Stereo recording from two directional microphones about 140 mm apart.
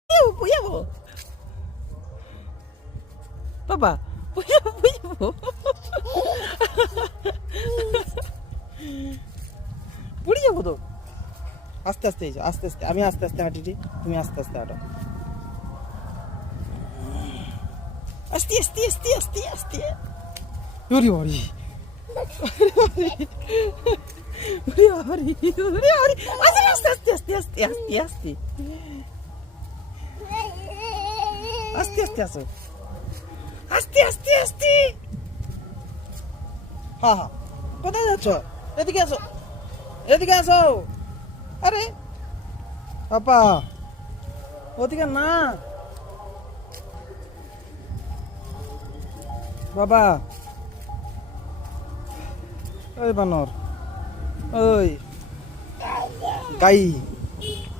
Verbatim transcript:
Kuya mo. Papa. Kuya mo, kuya mo. পড়ে যাবো তো। আস্তে আস্তে এসো, আস্তে আস্তে। আমি আস্তে আস্তে হাঁটিছি, তুমি আস্তে আস্তে হাঁটো। আস্তে আস্তে আস্তে আস্তে আস্তে। ওরে বাড়ি, ওরে বাড়ি, ওরে বাড়ি। আস্তে আস্তে আস্তে আস্তে আস্তে আস্তে আস্তে আস্তে আসো, আস্তে আস্তে আস্তে। হ্যাঁ হ্যাঁ, কোথায় যাচ্ছ? এদিকে আসো, এদিকে আসো। আরে পাপা, ওদিকে না বাবা। ওই বানর, ওই গাই।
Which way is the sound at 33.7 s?
45° left (ahead or behind).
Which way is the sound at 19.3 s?
50° left (ahead or behind).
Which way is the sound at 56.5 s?
60° left (ahead or behind).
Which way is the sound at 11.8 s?
55° left (ahead or behind).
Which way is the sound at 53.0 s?
50° left (ahead or behind).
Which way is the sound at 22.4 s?
50° left (ahead or behind).